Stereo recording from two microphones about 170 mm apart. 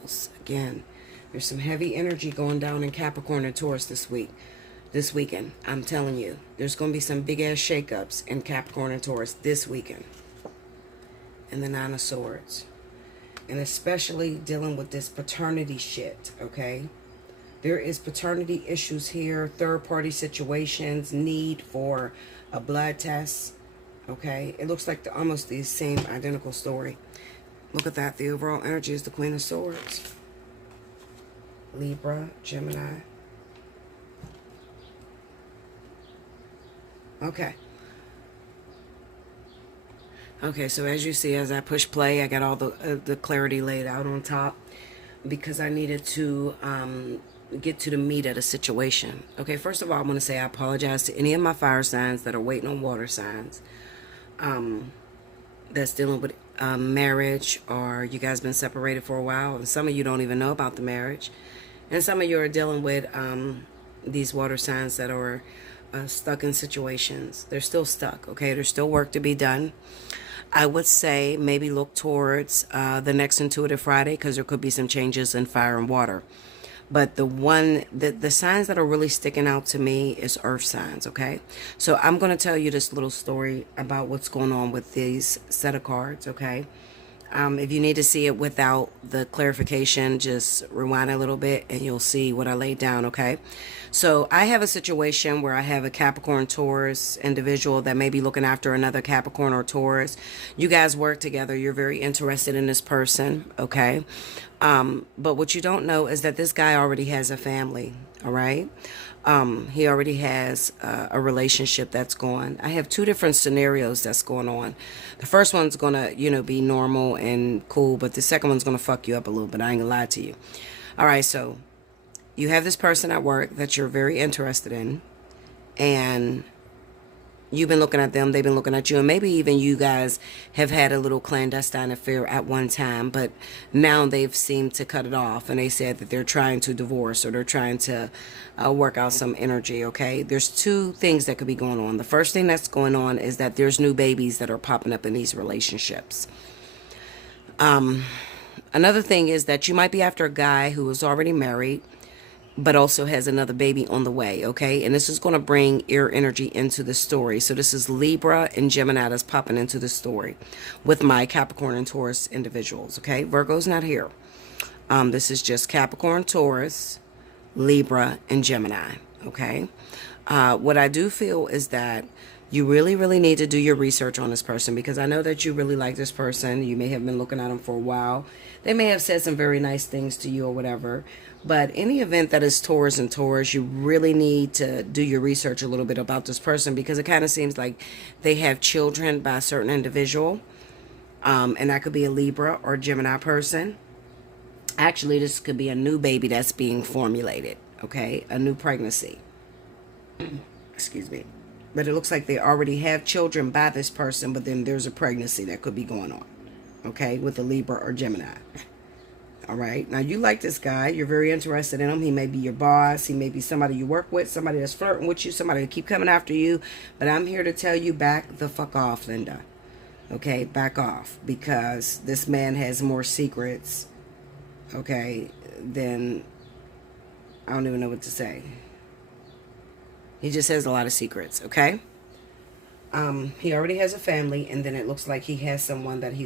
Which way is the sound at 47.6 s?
80° right.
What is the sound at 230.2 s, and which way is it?
Speech, 70° right (ahead or behind).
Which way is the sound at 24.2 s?
60° right (ahead or behind).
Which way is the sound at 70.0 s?
85° right.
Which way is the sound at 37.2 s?
65° right (ahead or behind).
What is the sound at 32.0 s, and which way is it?
Speech, 70° right (ahead or behind).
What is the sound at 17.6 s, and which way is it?
Speech, 65° right (ahead or behind).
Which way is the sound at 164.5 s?
70° right (ahead or behind).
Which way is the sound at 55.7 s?
75° right (ahead or behind).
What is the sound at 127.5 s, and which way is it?
Speech, 70° right (ahead or behind).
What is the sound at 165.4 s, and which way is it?
Speech, 70° right (ahead or behind).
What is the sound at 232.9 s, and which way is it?
Speech, 65° right (ahead or behind).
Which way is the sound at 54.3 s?
75° right (ahead or behind).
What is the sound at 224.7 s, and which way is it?
Speech, 65° right (ahead or behind).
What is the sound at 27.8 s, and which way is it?
Speech, 80° right.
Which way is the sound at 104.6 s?
90° right.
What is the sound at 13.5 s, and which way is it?
Speech, 65° right (ahead or behind).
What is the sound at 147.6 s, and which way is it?
Speech, 80° right.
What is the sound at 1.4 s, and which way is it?
Speech, 65° right (ahead or behind).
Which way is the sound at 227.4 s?
60° right (ahead or behind).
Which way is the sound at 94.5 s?
70° right (ahead or behind).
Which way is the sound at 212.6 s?
60° right (ahead or behind).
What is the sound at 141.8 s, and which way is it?
Speech, 70° right (ahead or behind).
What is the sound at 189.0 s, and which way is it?
Speech, 75° right (ahead or behind).